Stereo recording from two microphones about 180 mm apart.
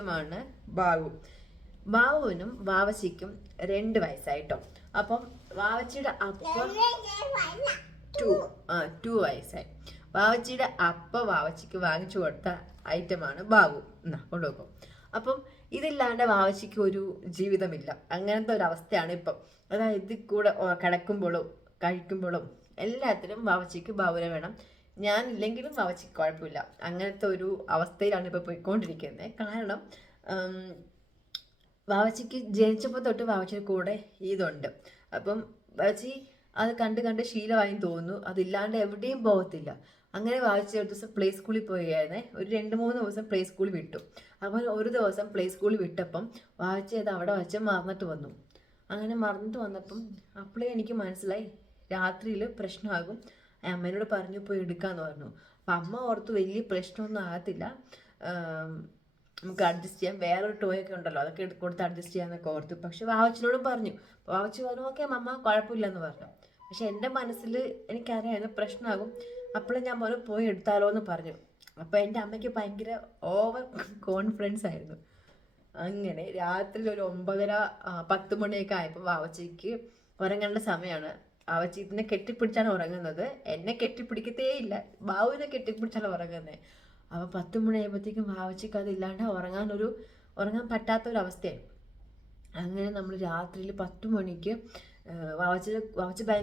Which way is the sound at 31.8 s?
Centre (ahead or behind).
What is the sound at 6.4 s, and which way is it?
A child's voice, 30° left (ahead or behind).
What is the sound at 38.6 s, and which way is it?
A woman's voice, centre (ahead or behind).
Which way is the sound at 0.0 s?
Centre (ahead or behind).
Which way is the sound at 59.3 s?
Centre (ahead or behind).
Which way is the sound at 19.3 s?
Centre (ahead or behind).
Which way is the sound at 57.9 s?
Centre (ahead or behind).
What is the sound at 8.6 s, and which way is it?
Speech, centre (ahead or behind).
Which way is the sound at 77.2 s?
5° right (ahead or behind).